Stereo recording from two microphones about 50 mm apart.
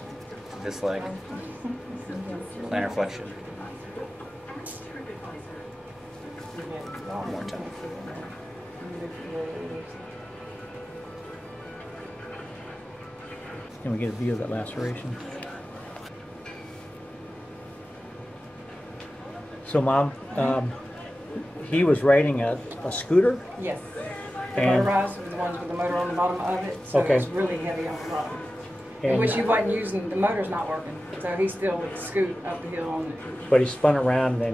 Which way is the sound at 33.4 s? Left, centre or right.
Centre.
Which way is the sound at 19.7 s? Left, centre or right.
Left.